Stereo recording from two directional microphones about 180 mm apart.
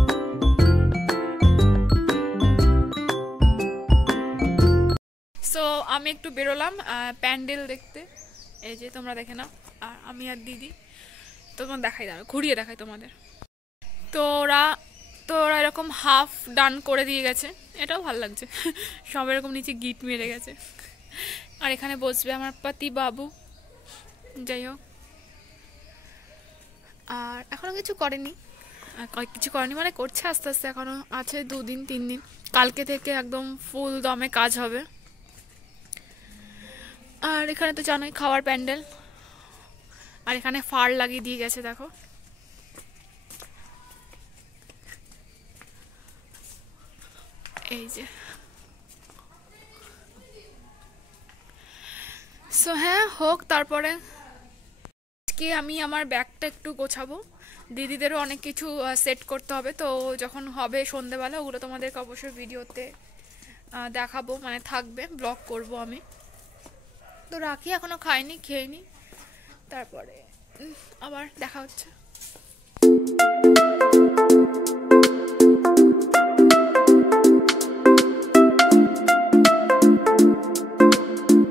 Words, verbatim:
So আমি একটু বেরোলাম প্যান্ডেল দেখতে, এই যে তোমরা দেখে নাও, আর আমি আর দিদি তোমার দেখাই, দাঁড়ো ঘুরিয়ে দেখাই তোমাদের। তো ওরা তো ওরা এরকম হাফ ডান করে দিয়ে গেছে, এটাও ভালো লাগছে, সব এরকম নিচে গিট মেরে গেছে। আর এখানে বসবে আমার পতি বাবু, যাই হোক। আর এখনও কিছু করেনি, কিছু করেনি মানে করছে আস্তে আস্তে, এখনও আছে দুদিন তিন দিন, কালকে থেকে একদম ফুল দমে কাজ হবে। আর এখানে তো জানোই খাওয়ার প্যান্ডেল, আর এখানে ফার লাগিয়ে দিয়ে গেছে দেখো। এই যে সো হ্যাঁ হোক। তারপরে আজকে আমি আমার ব্যাগটা একটু গোছাবো, দিদিদেরও অনেক কিছু সেট করতে হবে, তো যখন হবে সন্ধেবেলা ওগুলো তোমাদেরকে অবশ্যই ভিডিওতে দেখাবো, মানে থাকবে, ব্লগ করব আমি। তো রাখি, এখনো খাইনি, খেয়ে নি, তারপরে আবার দেখা হচ্ছে।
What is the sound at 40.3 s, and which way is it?
Speech, 10° right (ahead or behind).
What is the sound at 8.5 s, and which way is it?
A woman's voice, 5° right (ahead or behind).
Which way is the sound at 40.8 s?
5° right (ahead or behind).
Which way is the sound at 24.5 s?
10° right (ahead or behind).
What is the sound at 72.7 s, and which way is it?
Music, centre (ahead or behind).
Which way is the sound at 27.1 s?
15° right (ahead or behind).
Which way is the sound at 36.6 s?
15° right (ahead or behind).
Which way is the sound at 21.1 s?
Centre (ahead or behind).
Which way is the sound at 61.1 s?
5° right (ahead or behind).